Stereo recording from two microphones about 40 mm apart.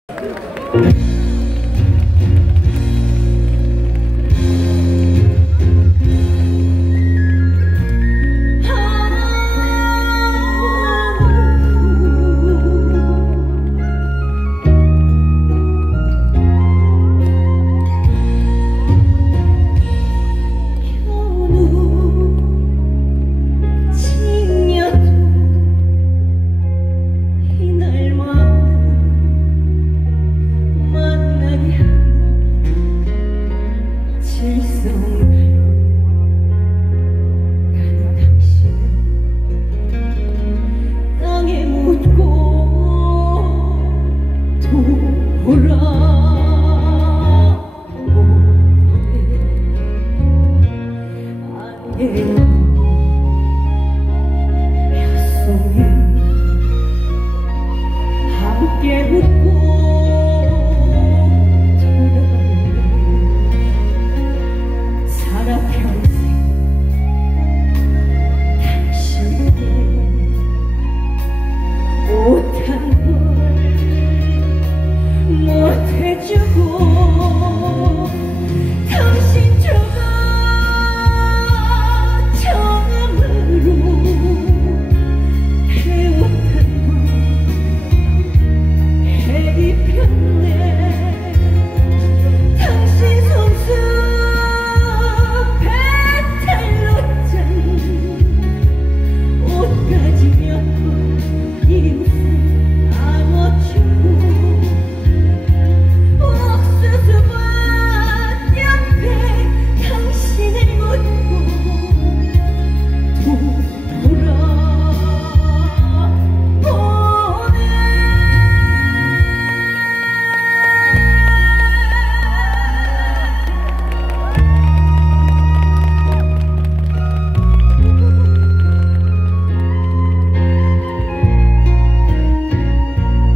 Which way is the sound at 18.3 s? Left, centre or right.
Left.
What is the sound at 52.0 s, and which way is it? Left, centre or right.
Music, left.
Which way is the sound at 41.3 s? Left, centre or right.
Left.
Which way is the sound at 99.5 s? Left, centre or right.
Left.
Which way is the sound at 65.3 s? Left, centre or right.
Left.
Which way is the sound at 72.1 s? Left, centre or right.
Left.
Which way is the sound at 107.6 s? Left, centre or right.
Left.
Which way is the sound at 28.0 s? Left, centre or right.
Left.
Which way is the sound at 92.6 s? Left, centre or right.
Left.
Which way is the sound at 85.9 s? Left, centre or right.
Left.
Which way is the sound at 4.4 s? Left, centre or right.
Left.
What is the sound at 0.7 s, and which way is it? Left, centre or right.
Music, left.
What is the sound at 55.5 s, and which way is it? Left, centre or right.
Music, left.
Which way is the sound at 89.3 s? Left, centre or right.
Left.